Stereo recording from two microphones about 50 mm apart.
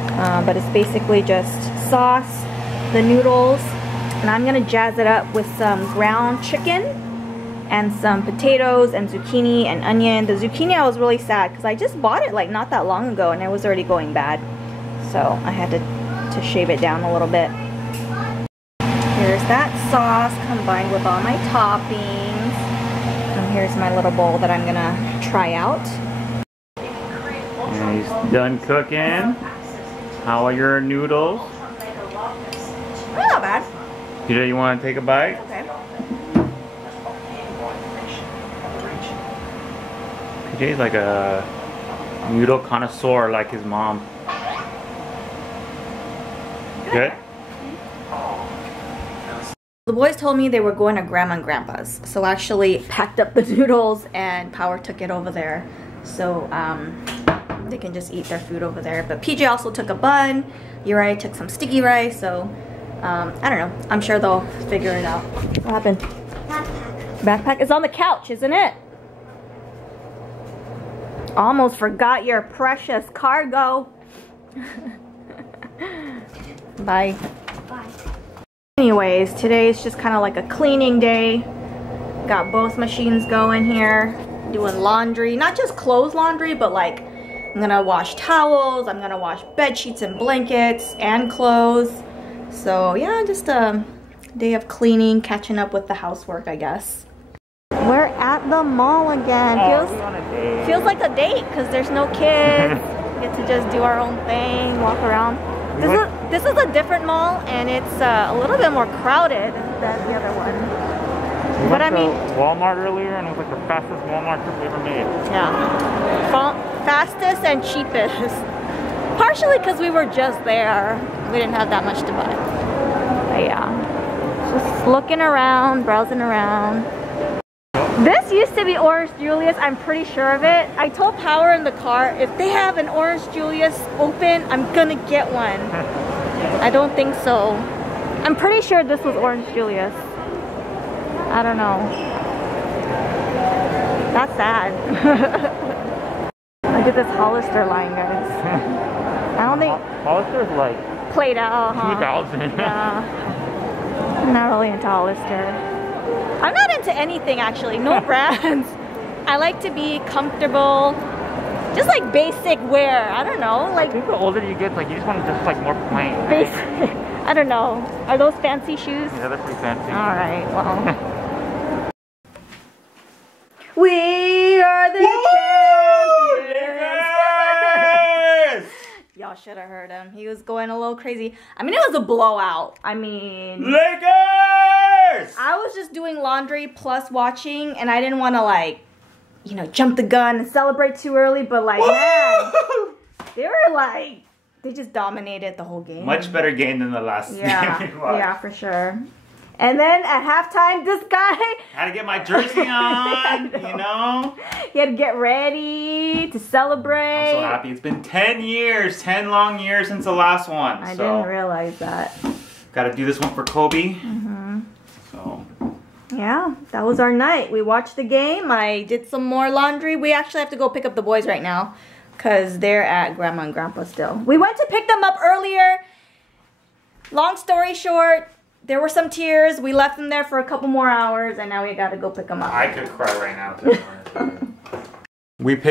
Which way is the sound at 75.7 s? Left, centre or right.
Left.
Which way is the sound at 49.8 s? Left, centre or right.
Centre.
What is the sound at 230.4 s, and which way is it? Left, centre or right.
A woman's voice, left.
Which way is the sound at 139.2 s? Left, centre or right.
Left.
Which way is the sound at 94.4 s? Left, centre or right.
Centre.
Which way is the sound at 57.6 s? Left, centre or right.
Centre.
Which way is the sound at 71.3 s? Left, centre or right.
Left.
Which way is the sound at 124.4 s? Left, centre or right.
Left.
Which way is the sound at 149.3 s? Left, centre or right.
Left.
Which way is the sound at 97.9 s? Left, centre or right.
Left.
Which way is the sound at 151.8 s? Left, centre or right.
Centre.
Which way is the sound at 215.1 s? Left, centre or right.
Centre.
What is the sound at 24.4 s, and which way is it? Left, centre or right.
Speech, left.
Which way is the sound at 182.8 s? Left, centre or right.
Left.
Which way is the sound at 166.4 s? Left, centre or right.
Right.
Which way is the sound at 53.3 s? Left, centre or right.
Left.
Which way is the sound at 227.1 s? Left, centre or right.
Centre.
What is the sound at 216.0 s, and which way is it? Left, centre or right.
Speech, left.